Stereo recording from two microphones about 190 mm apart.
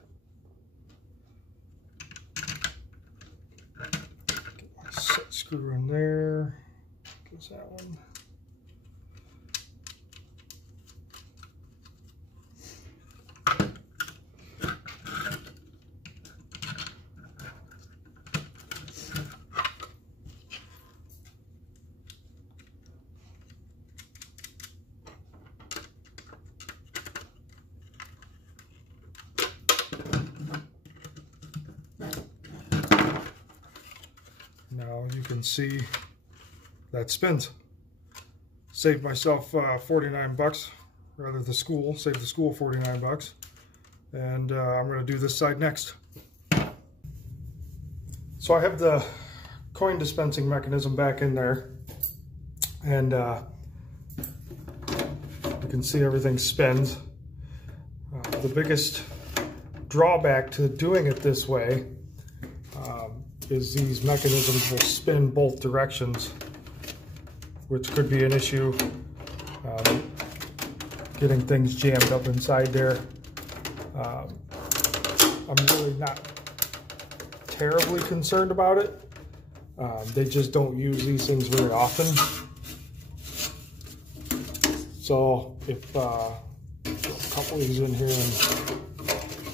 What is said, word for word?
Get my set screw in there. Goes that one. Now you can see that spins. Saved myself uh, forty-nine bucks, rather the school, saved the school forty-nine bucks. And uh, I'm going to do this side next. So I have the coin dispensing mechanism back in there. And uh, you can see everything spins. Uh, the biggest drawback to doing it this way um, is these mechanisms will spin both directions, which could be an issue, um, getting things jammed up inside there. Um, I'm really not terribly concerned about it. Um, they just don't use these things very often. So if uh, a couple of these in here and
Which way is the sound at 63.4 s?
25° left (ahead or behind).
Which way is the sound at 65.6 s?
10° left (ahead or behind).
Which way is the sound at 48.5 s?
15° left (ahead or behind).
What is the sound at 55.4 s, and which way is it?
Speech, centre (ahead or behind).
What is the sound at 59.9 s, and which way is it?
Speech, 10° left (ahead or behind).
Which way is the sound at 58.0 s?
Centre (ahead or behind).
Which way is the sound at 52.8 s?
20° left (ahead or behind).